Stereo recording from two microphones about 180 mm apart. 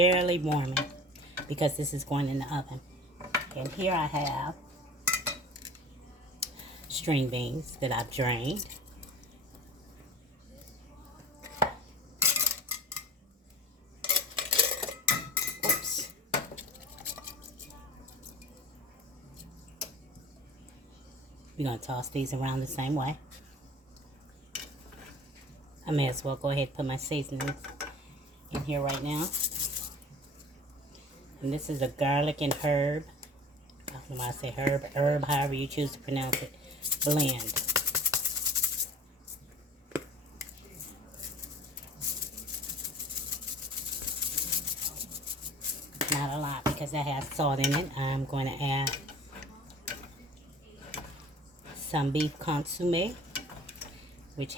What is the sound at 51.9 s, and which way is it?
Speech, 30° right (ahead or behind).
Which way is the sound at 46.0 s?
35° right (ahead or behind).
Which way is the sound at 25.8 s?
30° right (ahead or behind).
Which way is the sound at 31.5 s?
40° right (ahead or behind).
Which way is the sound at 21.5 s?
35° right (ahead or behind).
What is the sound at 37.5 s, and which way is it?
Maraca, 15° right (ahead or behind).